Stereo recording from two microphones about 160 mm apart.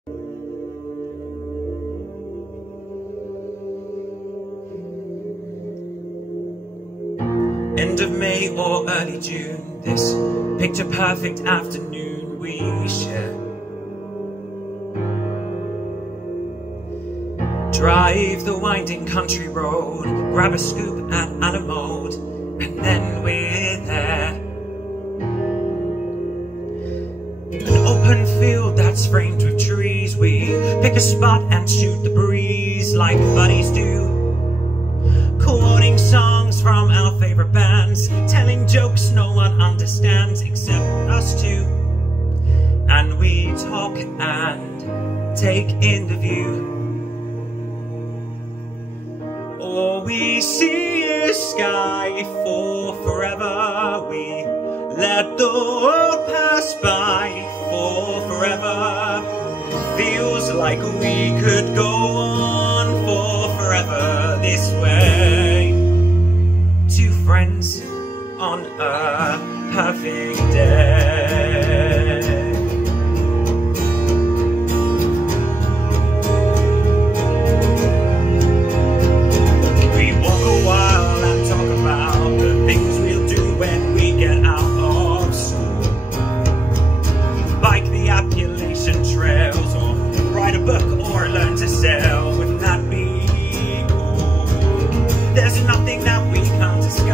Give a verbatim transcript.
End of May or early June, this picture-perfect afternoon we share. Drive the winding country road, grab a scoop at Alamode, and then we're there. An open field that's framed with trees, we pick a spot and shoot the breeze like buddies do. Quoting songs from our favorite bands, telling jokes no one understands except us two. And we talk and take in the view. All we see is sky for forever. We let the world pass by for forever. Feels like we could go on for forever this way. Two friends on a perfect day. We walk a while and talk about the things we'll do when we get out of school. Bike the Appalachian trails, or write a book, or learn to sail. Wouldn't that be cool? There's nothing that we can't discuss.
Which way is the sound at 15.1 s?
50° left (ahead or behind).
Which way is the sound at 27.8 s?
15° left (ahead or behind).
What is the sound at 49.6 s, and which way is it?
Music, 15° left (ahead or behind).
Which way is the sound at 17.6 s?
15° left (ahead or behind).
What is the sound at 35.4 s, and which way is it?
Music, 15° left (ahead or behind).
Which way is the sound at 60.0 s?
10° left (ahead or behind).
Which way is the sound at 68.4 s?
10° left (ahead or behind).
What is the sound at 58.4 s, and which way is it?
Opera, 10° left (ahead or behind).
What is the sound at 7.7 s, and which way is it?
Music, 15° left (ahead or behind).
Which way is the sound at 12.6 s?
15° left (ahead or behind).